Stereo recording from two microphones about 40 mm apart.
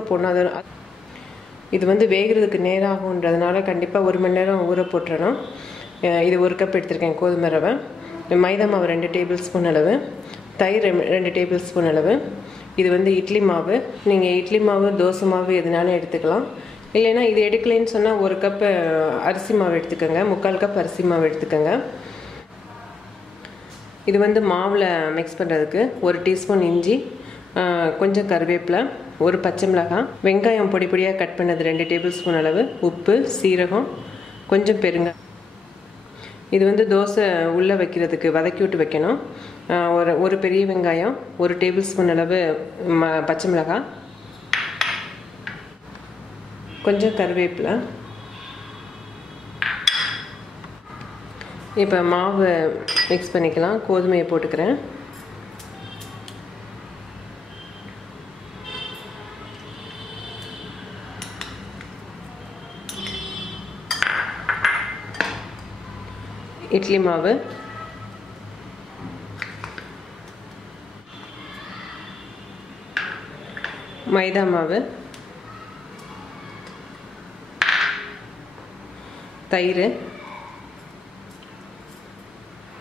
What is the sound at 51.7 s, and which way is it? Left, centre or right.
Speech, left.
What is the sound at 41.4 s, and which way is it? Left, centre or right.
Speech, left.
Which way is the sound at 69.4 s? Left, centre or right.
Centre.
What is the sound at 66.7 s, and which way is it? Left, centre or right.
A woman's voice, centre.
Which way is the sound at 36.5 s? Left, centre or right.
Left.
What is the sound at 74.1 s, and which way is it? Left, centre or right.
A woman's voice, left.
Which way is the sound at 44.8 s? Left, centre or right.
Centre.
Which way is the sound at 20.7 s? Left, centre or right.
Centre.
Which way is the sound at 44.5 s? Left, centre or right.
Centre.